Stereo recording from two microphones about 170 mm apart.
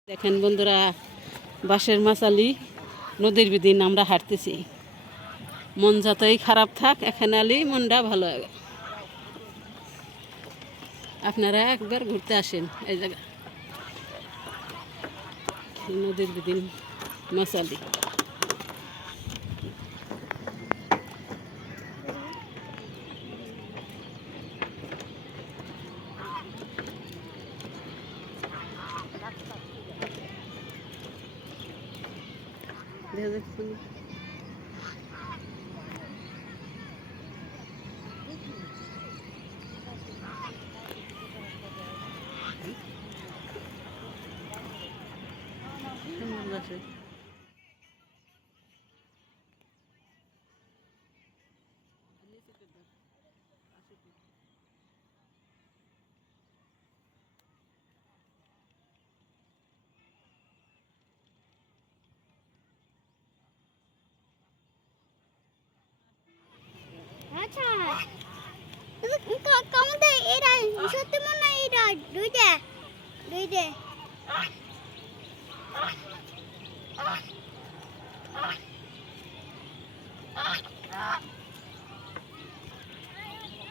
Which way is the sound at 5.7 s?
45° right (ahead or behind).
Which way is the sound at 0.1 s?
45° right (ahead or behind).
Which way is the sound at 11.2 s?
65° right (ahead or behind).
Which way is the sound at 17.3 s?
60° right (ahead or behind).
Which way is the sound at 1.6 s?
40° right (ahead or behind).